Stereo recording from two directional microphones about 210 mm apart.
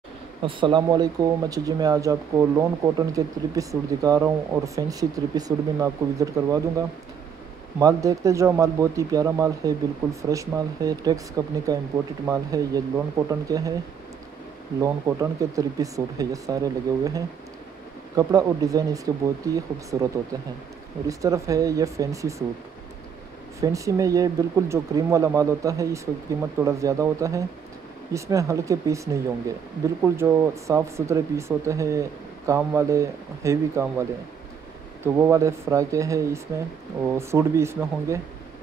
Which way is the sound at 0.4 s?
25° right (ahead or behind).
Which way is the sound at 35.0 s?
15° right (ahead or behind).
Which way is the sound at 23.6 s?
15° right (ahead or behind).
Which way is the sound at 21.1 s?
15° right (ahead or behind).